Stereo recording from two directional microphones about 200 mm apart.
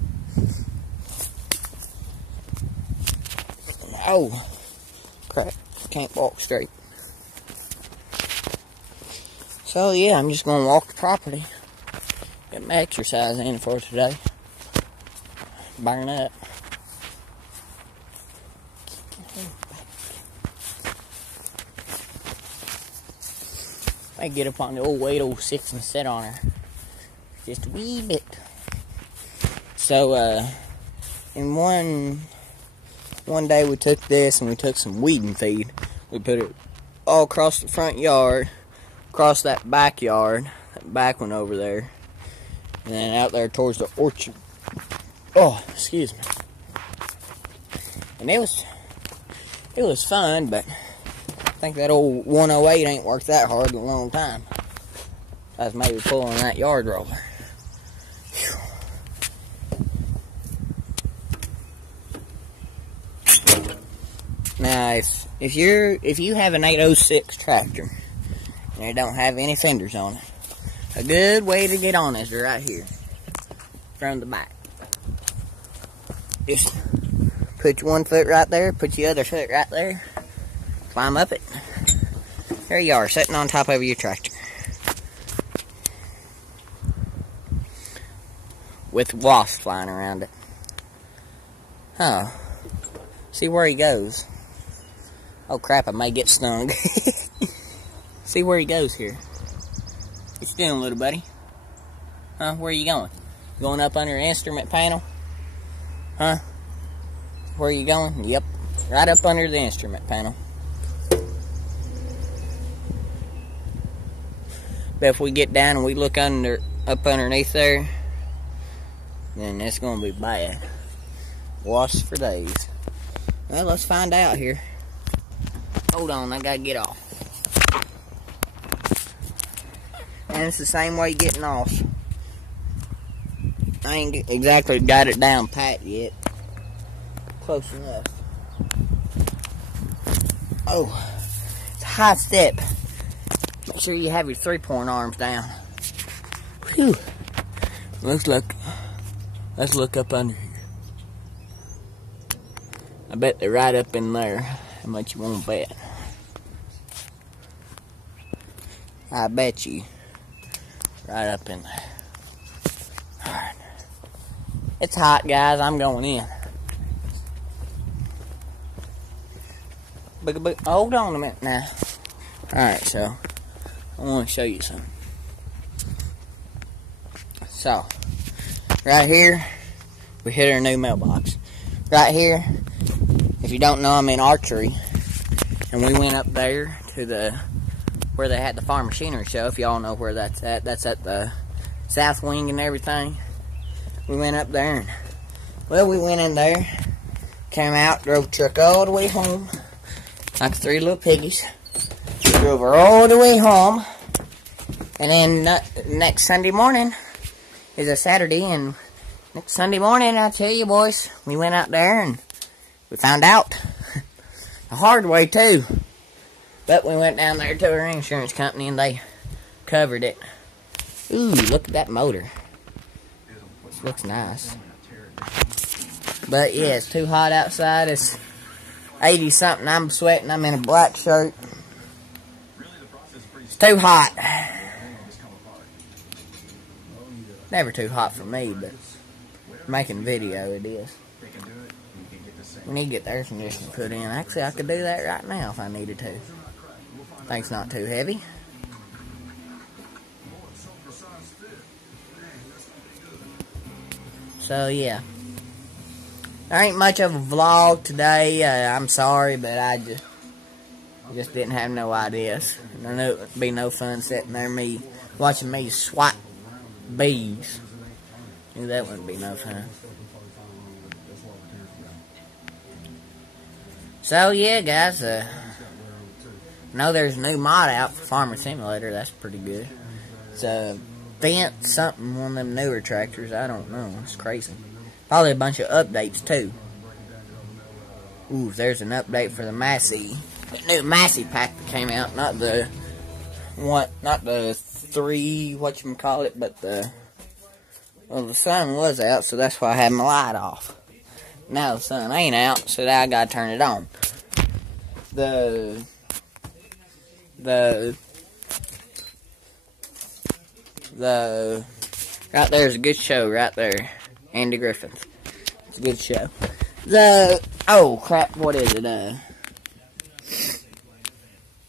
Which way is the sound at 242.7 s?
10° left (ahead or behind).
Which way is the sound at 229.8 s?
20° left (ahead or behind).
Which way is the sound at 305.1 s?
25° left (ahead or behind).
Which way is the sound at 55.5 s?
20° left (ahead or behind).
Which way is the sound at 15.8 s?
25° left (ahead or behind).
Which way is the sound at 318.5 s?
30° right (ahead or behind).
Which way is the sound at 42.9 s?
25° left (ahead or behind).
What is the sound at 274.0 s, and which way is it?
Speech, 10° left (ahead or behind).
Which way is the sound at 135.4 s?
35° left (ahead or behind).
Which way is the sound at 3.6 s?
30° left (ahead or behind).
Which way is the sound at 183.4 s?
Centre (ahead or behind).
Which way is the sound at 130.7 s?
10° right (ahead or behind).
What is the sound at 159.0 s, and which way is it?
Speech, 15° left (ahead or behind).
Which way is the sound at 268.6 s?
10° left (ahead or behind).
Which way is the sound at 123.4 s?
90° right.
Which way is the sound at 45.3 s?
30° left (ahead or behind).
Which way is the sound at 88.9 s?
5° left (ahead or behind).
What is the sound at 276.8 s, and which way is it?
Speech, 10° left (ahead or behind).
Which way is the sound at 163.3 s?
10° left (ahead or behind).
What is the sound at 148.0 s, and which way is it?
Speech, 15° left (ahead or behind).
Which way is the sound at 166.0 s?
20° left (ahead or behind).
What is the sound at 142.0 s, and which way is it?
Speech, 15° left (ahead or behind).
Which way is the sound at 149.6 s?
20° left (ahead or behind).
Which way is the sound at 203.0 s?
20° left (ahead or behind).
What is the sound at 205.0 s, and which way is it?
Speech, 25° left (ahead or behind).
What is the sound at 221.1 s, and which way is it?
A man's voice, 35° left (ahead or behind).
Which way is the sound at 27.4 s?
15° left (ahead or behind).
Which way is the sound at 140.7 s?
35° left (ahead or behind).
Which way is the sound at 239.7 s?
10° left (ahead or behind).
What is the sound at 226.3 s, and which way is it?
Speech, 15° left (ahead or behind).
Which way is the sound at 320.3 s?
45° right (ahead or behind).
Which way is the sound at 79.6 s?
15° right (ahead or behind).